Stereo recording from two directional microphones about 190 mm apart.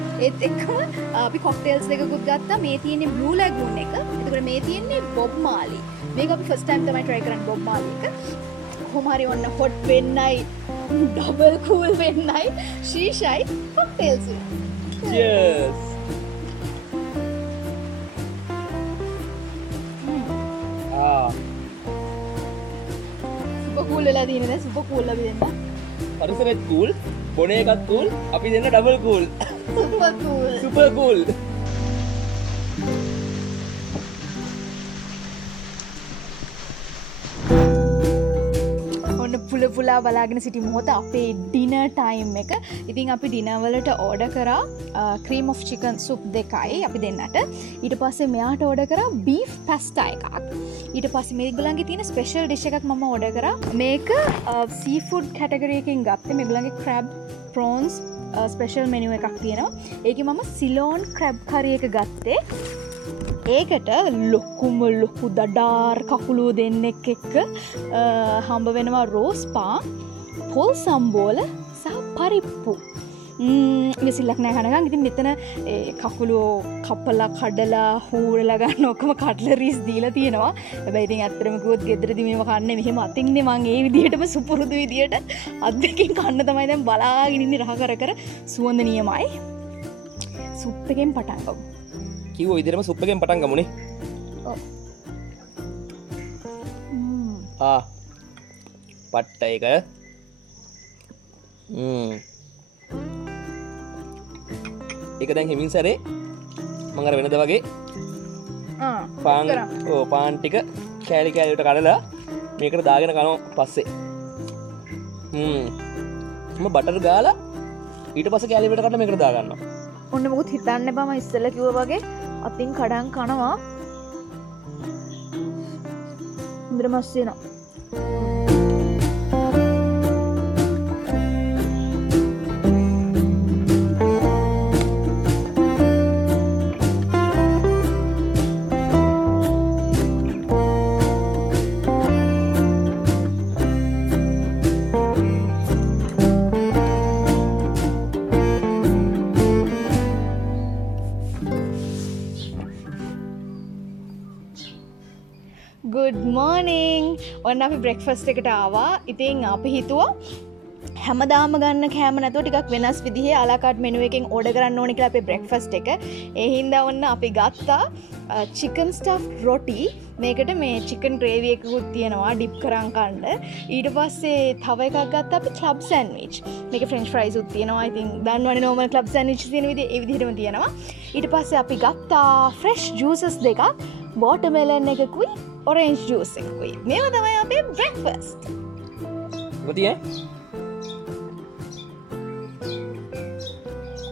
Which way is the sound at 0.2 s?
45° right (ahead or behind).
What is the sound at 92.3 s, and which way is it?
Speech, 35° right (ahead or behind).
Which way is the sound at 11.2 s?
45° right (ahead or behind).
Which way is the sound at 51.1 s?
45° right (ahead or behind).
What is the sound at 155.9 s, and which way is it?
A woman's voice, 35° right (ahead or behind).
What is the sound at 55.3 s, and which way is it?
Speech, 40° right (ahead or behind).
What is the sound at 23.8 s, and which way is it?
Speech, 30° right (ahead or behind).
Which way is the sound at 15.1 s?
50° right (ahead or behind).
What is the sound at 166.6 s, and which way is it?
A woman's voice, 40° right (ahead or behind).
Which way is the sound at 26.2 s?
50° right (ahead or behind).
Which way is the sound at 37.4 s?
Centre (ahead or behind).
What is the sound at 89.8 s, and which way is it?
Music, centre (ahead or behind).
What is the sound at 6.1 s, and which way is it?
Speech, 45° right (ahead or behind).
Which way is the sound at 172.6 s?
45° right (ahead or behind).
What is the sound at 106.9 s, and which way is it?
Speech, 35° right (ahead or behind).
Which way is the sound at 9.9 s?
40° right (ahead or behind).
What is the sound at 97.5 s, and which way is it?
Speech, 40° right (ahead or behind).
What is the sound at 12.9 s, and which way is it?
Music, 40° right (ahead or behind).